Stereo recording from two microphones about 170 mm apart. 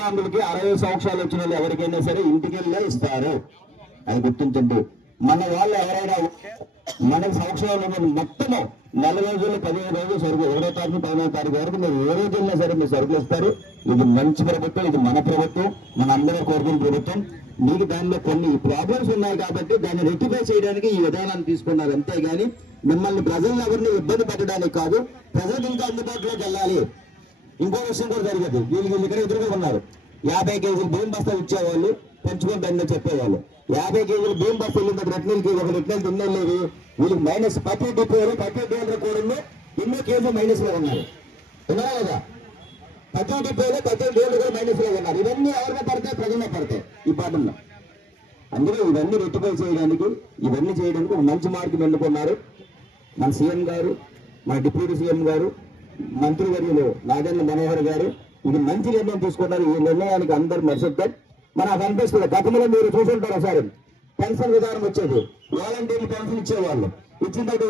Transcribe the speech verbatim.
వికలాంగులకి అరవై సంవత్సరాలు వచ్చిన వాళ్ళు ఎవరికైనా సరే ఇంటికి వెళ్ళే ఇస్తారు. అది గుర్తించండి. మన వాళ్ళు ఎవరైనా మన సంవత్సరాలు మొత్తము నెల రోజులు పదిహేను రోజులు సరుకు ఒకటో తారీఖు పదిహేను తారీఖు వరకు మీరు ఏ రోజు వెళ్ళినా సరే మీరు సరుకులు ఇస్తారు. ఇది మంచి ప్రభుత్వం, ఇది మన ప్రభుత్వం, మన అందరూ కోరుకున్న ప్రభుత్వం. మీకు దానిలో కొన్ని ప్రాబ్లమ్స్ ఉన్నాయి కాబట్టి దాన్ని రెక్టిఫై చేయడానికి ఈ విధానాన్ని తీసుకున్నారు. అంతేగాని మిమ్మల్ని ప్రజలను ఎవరిని ఇబ్బంది పెట్టడానికి కాదు. ప్రజలకు ఇంకా అందుబాటులోకి వెళ్ళాలి. ఇంకో విషయం కూడా జరిగేది. వీళ్ళు వీళ్ళు ఇక్కడ ఎదురుగా ఉన్నారు. యాభై కేజీలు బియ్యం బస్తా ఇచ్చేవాళ్ళు పెంచుకుంటారని చెప్పేవాళ్ళు. యాభై కేజీలు బియ్యం బస్తా వెళ్ళిన రెట్నీలకి ఒక రెట్నీలు తిన్నలేదు. వీళ్ళకి మైనస్ ప్రతి డిపోలు ప్రతి డీలర్ కూడా ఎన్నో కేజీలు మైనస్ లో ఉన్నారు. ఉన్నారా కదా? ప్రతి డిపోలు ప్రతి డీలర్ కూడా మైనస్ లో ఉన్నారు. ఇవన్నీ ఎవరిలో పడతాయి? ప్రజల్లో పడతాయి ఈ పాటల్లో. అందుకే ఇవన్నీ రెక్టిఫై చేయడానికి ఇవన్నీ చేయడానికి ఒక మంచి మార్గం ఎన్నుకున్నారు మన సీఎం గారు, మన డిప్యూటీ సీఎం గారు, మంత్రివర్యులు నాగేంద్ర మనోహర్ గారు. ఇది మంచి నిర్ణయం తీసుకున్నారు. ఈ నిర్ణయానికి అందరు మర్చిద్దాం. మనకు అనిపిస్తుంది గతంలో మీరు చూసుంటారు ఒకసారి పెన్షన్ విధానం వచ్చేది. వాలంటీర్లు పెన్షన్ ఇచ్చేవాళ్ళు. ఇచ్చిన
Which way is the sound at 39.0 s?
50° right (ahead or behind).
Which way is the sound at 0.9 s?
35° right (ahead or behind).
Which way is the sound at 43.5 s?
60° right (ahead or behind).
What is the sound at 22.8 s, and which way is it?
A man's voice, 50° right (ahead or behind).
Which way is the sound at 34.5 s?
15° right (ahead or behind).